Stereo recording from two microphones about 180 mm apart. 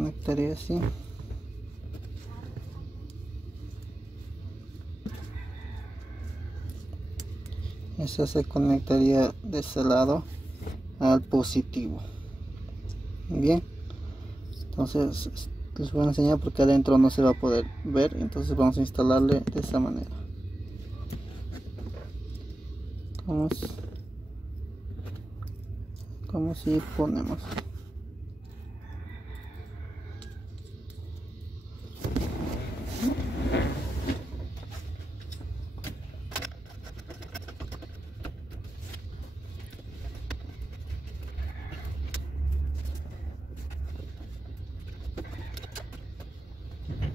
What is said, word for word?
conectaré así. Esa se conectaría de ese lado al positivo. Bien, entonces les voy a enseñar porque adentro no se va a poder ver, entonces vamos a instalarle de esa manera. Vamos, como si ponemos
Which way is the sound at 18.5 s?
5° left (ahead or behind).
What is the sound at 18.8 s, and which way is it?
Speech, 30° left (ahead or behind).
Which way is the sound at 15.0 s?
30° left (ahead or behind).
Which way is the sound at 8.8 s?
30° left (ahead or behind).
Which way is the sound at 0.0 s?
10° right (ahead or behind).